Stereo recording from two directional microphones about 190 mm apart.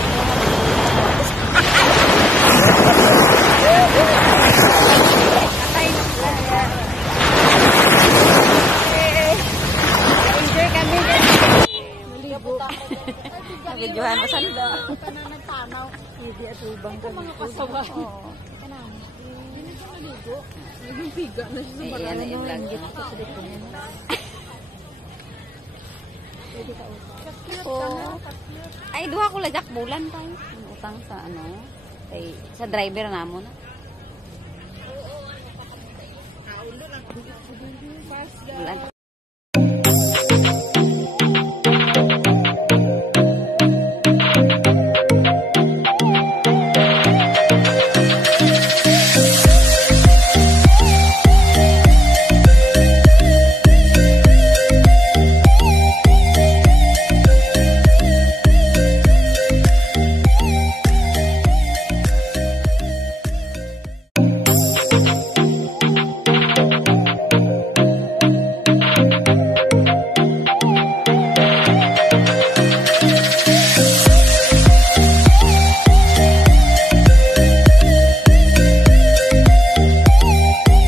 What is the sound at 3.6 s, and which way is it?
Waves, centre (ahead or behind).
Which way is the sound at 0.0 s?
Centre (ahead or behind).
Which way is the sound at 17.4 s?
30° right (ahead or behind).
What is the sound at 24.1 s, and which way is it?
A woman's voice, centre (ahead or behind).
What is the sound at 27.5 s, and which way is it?
Speech, 20° right (ahead or behind).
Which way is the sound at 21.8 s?
5° right (ahead or behind).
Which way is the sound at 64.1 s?
Centre (ahead or behind).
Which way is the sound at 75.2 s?
Centre (ahead or behind).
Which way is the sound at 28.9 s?
Centre (ahead or behind).